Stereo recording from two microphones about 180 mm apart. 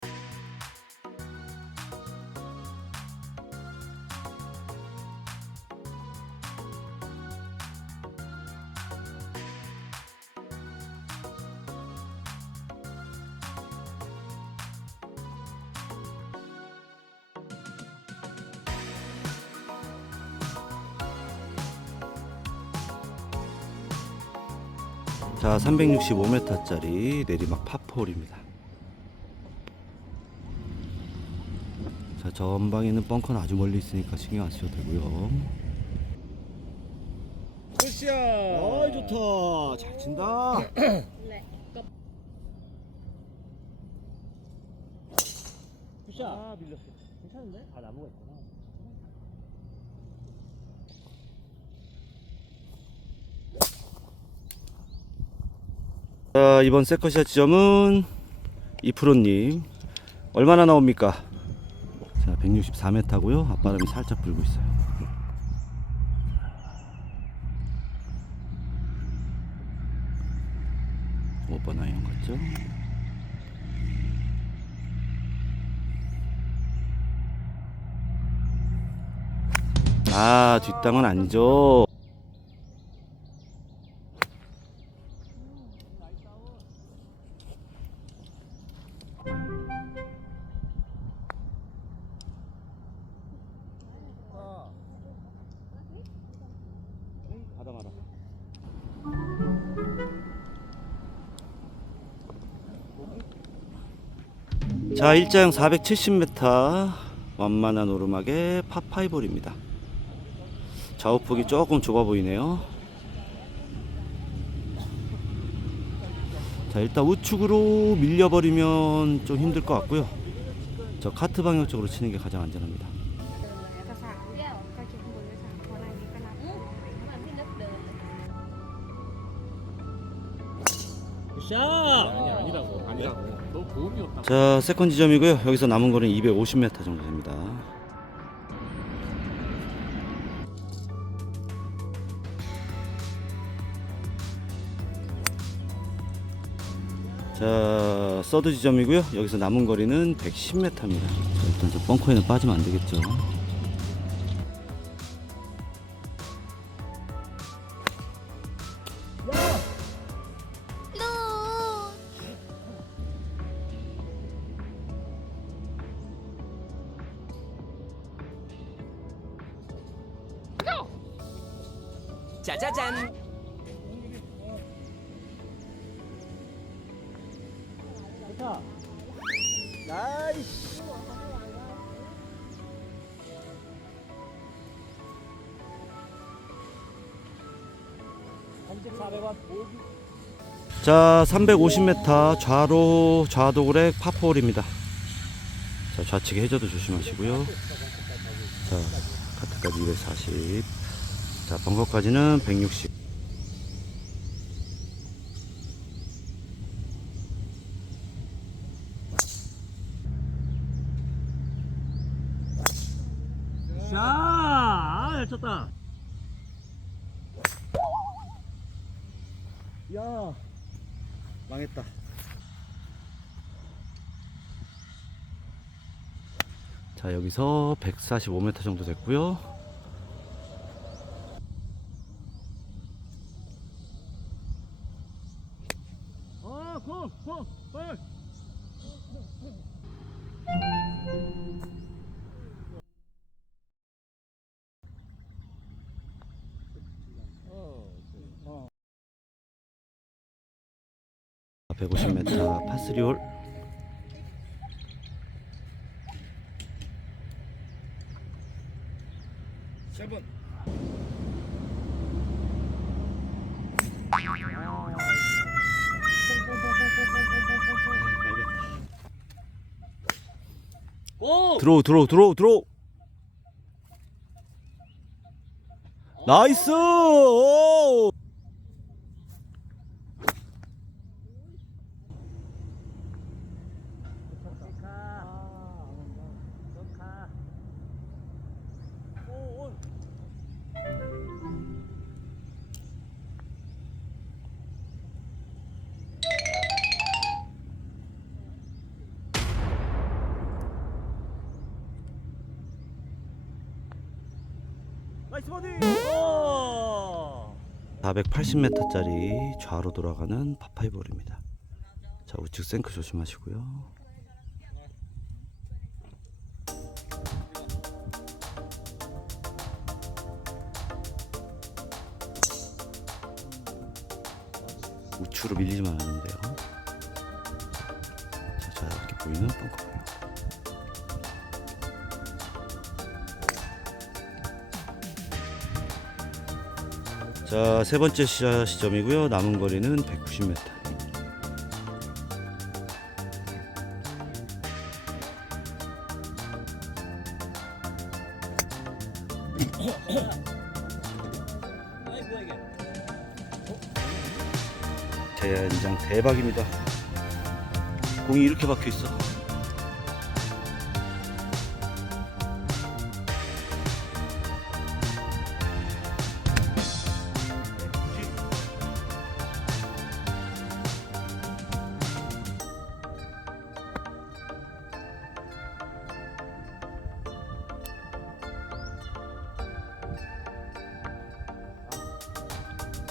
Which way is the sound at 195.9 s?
Centre (ahead or behind).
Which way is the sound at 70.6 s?
20° left (ahead or behind).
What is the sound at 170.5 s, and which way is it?
Music, centre (ahead or behind).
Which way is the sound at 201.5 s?
5° right (ahead or behind).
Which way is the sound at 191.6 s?
Centre (ahead or behind).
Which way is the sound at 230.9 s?
20° right (ahead or behind).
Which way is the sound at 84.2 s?
5° left (ahead or behind).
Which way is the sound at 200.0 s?
Centre (ahead or behind).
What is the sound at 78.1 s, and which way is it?
Vehicle, 15° right (ahead or behind).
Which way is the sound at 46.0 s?
30° right (ahead or behind).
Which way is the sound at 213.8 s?
15° right (ahead or behind).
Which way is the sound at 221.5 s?
15° left (ahead or behind).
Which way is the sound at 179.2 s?
Centre (ahead or behind).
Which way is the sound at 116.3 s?
Centre (ahead or behind).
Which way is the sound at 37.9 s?
55° right (ahead or behind).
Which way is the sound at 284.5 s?
15° right (ahead or behind).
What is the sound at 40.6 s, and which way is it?
Throat clearing, 50° right (ahead or behind).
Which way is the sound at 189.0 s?
15° right (ahead or behind).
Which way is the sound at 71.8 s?
Centre (ahead or behind).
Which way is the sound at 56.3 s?
Centre (ahead or behind).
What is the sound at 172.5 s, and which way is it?
Speech, centre (ahead or behind).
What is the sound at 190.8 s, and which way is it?
Speech, centre (ahead or behind).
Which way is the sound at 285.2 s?
30° right (ahead or behind).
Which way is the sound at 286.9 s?
10° right (ahead or behind).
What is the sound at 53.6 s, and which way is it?
Whip, 20° left (ahead or behind).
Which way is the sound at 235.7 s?
5° left (ahead or behind).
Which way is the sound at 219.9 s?
10° left (ahead or behind).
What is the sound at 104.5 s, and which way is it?
Speech, centre (ahead or behind).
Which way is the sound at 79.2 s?
15° right (ahead or behind).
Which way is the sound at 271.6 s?
Centre (ahead or behind).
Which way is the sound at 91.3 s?
15° left (ahead or behind).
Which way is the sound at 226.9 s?
5° right (ahead or behind).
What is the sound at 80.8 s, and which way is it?
Speech, centre (ahead or behind).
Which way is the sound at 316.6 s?
Centre (ahead or behind).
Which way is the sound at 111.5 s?
Centre (ahead or behind).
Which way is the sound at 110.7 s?
Centre (ahead or behind).